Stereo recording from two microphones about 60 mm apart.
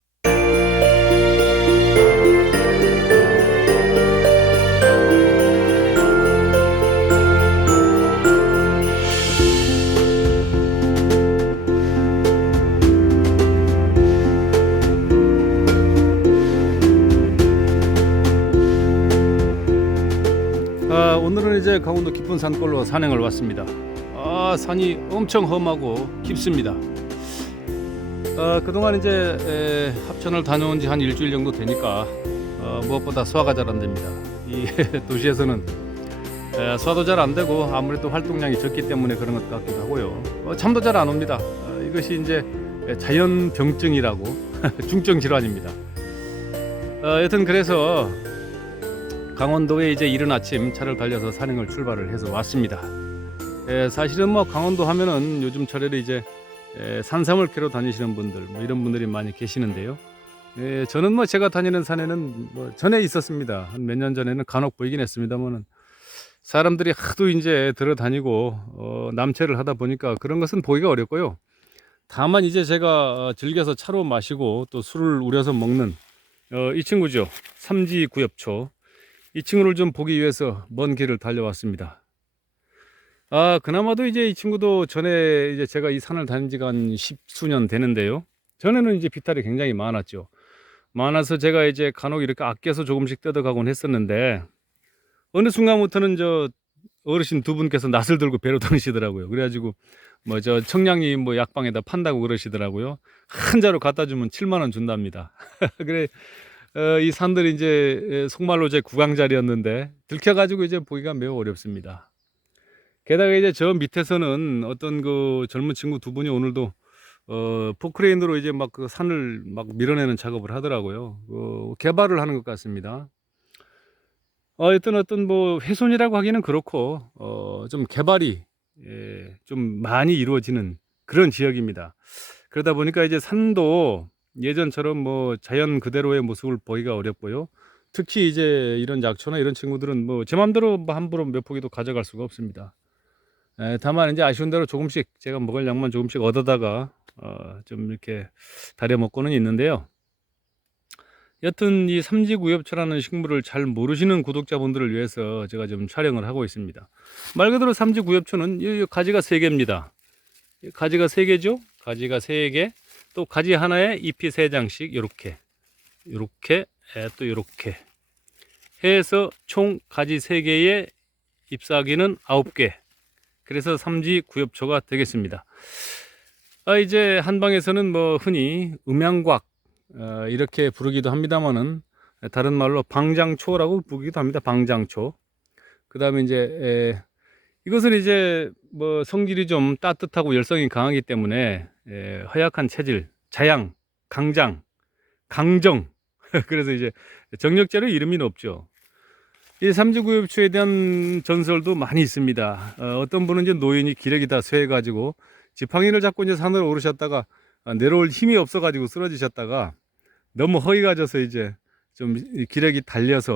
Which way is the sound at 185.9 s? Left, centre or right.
Right.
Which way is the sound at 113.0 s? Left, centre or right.
Left.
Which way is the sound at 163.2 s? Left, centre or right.
Centre.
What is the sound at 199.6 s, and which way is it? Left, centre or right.
Speech, right.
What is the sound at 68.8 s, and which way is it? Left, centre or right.
Speech, centre.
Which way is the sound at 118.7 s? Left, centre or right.
Right.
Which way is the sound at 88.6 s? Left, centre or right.
Left.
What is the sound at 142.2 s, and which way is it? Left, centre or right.
Speech, right.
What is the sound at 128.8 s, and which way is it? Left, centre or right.
Speech, right.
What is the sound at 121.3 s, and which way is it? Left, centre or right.
Speech, right.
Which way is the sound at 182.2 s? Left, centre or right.
Right.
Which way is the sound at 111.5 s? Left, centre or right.
Right.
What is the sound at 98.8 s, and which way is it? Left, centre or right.
Speech, right.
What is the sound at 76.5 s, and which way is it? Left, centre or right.
Speech, right.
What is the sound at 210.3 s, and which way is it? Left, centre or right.
Speech, right.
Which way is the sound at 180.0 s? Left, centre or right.
Right.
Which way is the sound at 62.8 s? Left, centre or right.
Left.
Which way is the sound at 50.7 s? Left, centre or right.
Centre.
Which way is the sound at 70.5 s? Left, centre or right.
Right.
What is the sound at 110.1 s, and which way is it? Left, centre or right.
Speech, right.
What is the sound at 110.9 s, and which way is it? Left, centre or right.
Speech, right.